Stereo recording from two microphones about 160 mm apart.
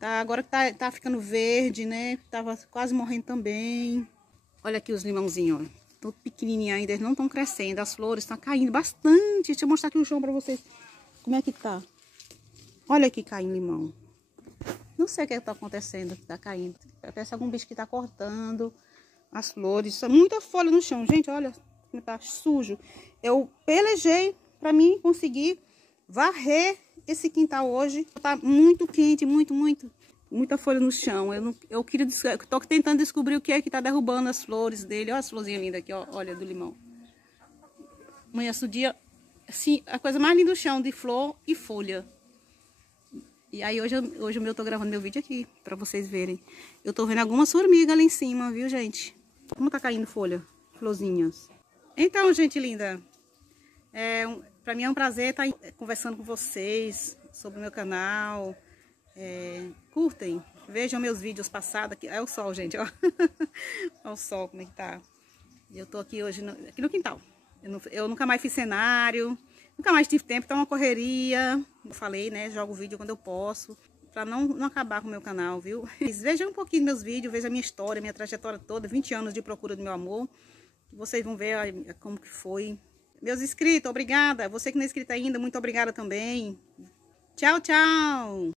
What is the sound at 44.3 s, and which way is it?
Speech, 20° right (ahead or behind).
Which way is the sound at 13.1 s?
5° right (ahead or behind).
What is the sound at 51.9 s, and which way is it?
Speech, 10° right (ahead or behind).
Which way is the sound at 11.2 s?
40° right (ahead or behind).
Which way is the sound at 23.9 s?
5° left (ahead or behind).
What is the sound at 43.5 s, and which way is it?
Speech, 15° right (ahead or behind).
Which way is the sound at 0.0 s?
Centre (ahead or behind).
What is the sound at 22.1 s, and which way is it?
Speech, 10° right (ahead or behind).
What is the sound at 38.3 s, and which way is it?
Speech, 10° right (ahead or behind).